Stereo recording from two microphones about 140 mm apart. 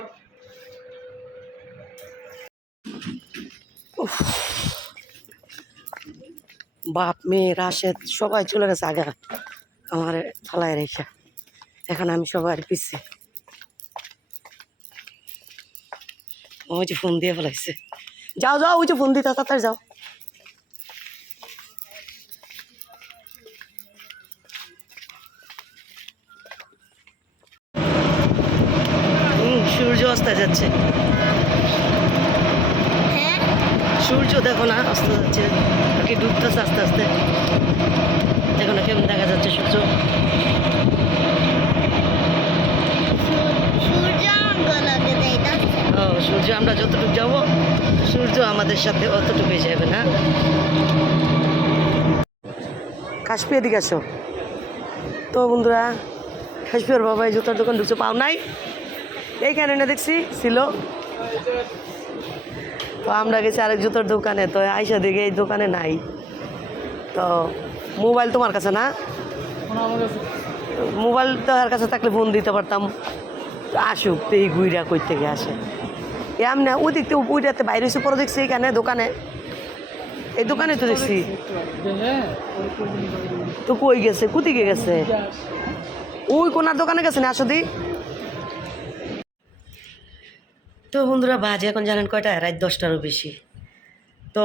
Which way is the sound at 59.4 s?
15° left (ahead or behind).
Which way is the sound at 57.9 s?
15° left (ahead or behind).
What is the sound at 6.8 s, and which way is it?
Speech, 30° left (ahead or behind).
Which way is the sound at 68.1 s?
25° left (ahead or behind).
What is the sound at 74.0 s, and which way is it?
Speech, 15° left (ahead or behind).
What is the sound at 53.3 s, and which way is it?
Speech, 20° left (ahead or behind).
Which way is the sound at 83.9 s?
45° left (ahead or behind).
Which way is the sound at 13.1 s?
75° left (ahead or behind).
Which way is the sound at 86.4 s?
25° left (ahead or behind).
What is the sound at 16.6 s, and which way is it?
Speech, 5° left (ahead or behind).